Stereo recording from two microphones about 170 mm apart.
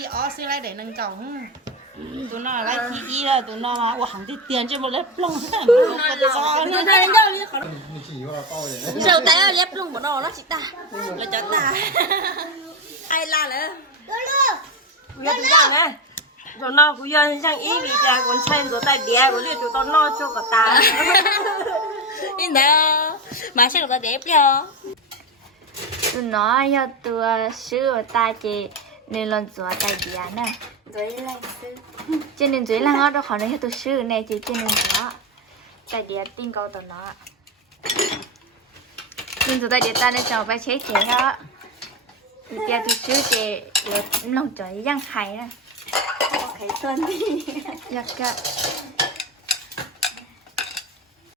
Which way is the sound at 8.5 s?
25° right (ahead or behind).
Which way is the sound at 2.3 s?
50° right (ahead or behind).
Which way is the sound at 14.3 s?
55° right (ahead or behind).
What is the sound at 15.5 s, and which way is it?
A child's voice, 20° left (ahead or behind).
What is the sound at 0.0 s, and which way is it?
A woman's voice, 60° right (ahead or behind).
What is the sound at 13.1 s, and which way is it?
A woman's voice, 55° left (ahead or behind).